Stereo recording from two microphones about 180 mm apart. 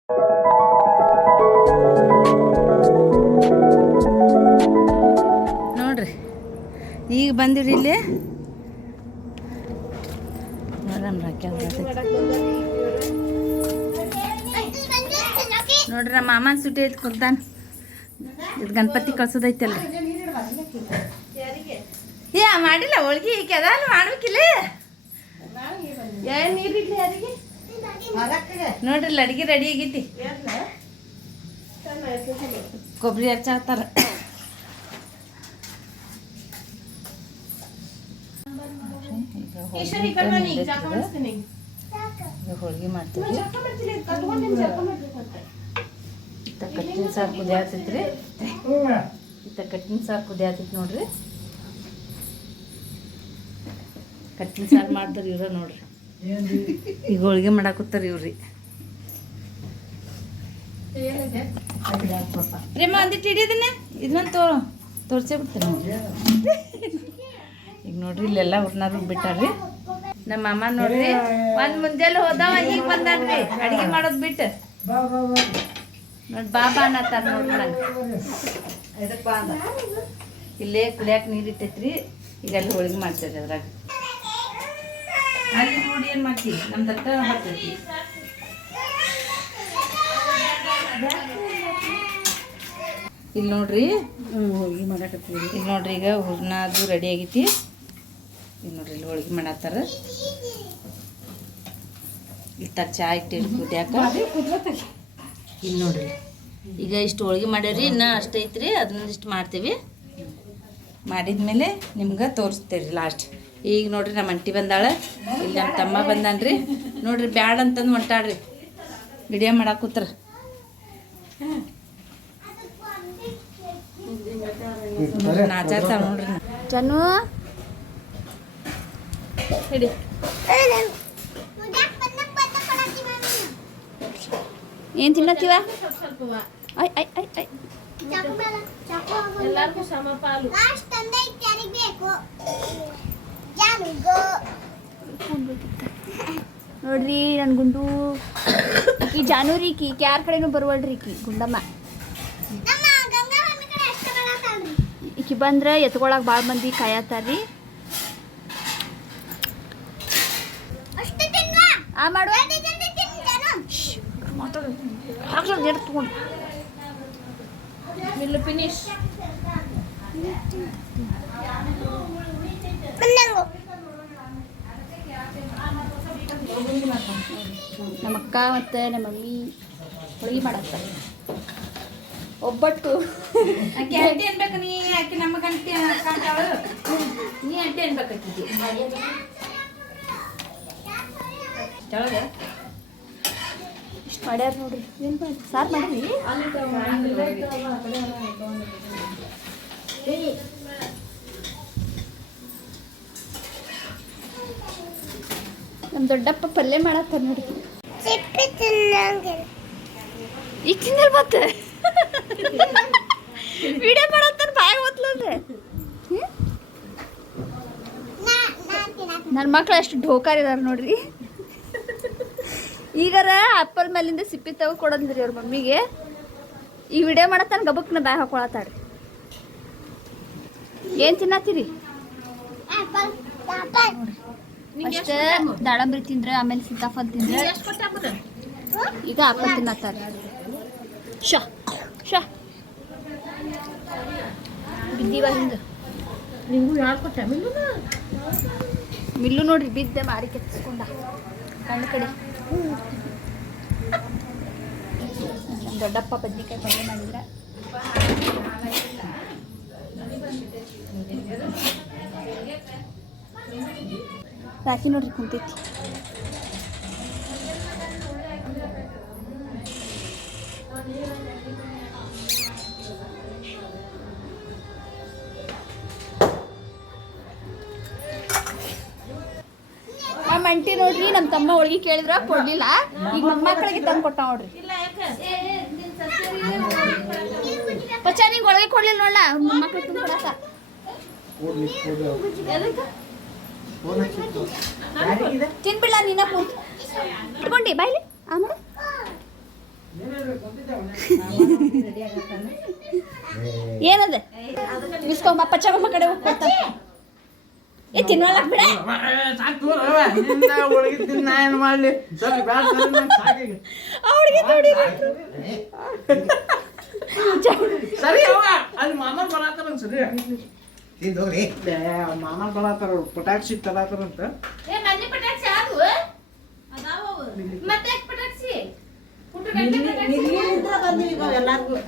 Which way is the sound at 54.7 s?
35° right (ahead or behind).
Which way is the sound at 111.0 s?
5° right (ahead or behind).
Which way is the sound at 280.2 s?
15° right (ahead or behind).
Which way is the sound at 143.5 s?
15° right (ahead or behind).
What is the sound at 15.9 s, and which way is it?
A woman's voice, 10° right (ahead or behind).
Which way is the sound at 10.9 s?
Centre (ahead or behind).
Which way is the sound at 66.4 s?
20° right (ahead or behind).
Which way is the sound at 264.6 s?
20° right (ahead or behind).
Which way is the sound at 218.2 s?
15° right (ahead or behind).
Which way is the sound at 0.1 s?
Centre (ahead or behind).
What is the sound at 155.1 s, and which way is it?
A child's voice, 10° right (ahead or behind).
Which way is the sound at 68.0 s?
5° right (ahead or behind).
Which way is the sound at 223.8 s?
Centre (ahead or behind).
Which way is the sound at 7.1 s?
25° right (ahead or behind).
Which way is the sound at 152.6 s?
50° left (ahead or behind).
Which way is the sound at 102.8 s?
5° right (ahead or behind).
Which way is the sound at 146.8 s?
15° right (ahead or behind).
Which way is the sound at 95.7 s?
5° right (ahead or behind).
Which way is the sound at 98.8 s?
10° right (ahead or behind).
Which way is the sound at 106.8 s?
5° left (ahead or behind).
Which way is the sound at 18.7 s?
10° right (ahead or behind).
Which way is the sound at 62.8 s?
40° right (ahead or behind).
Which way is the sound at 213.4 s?
Centre (ahead or behind).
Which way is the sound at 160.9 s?
55° left (ahead or behind).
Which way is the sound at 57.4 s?
20° right (ahead or behind).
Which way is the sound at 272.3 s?
60° right (ahead or behind).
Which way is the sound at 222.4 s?
15° left (ahead or behind).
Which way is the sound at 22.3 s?
10° right (ahead or behind).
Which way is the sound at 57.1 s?
35° right (ahead or behind).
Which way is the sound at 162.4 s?
50° left (ahead or behind).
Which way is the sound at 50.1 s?
Centre (ahead or behind).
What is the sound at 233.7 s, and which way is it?
A child's voice, 30° left (ahead or behind).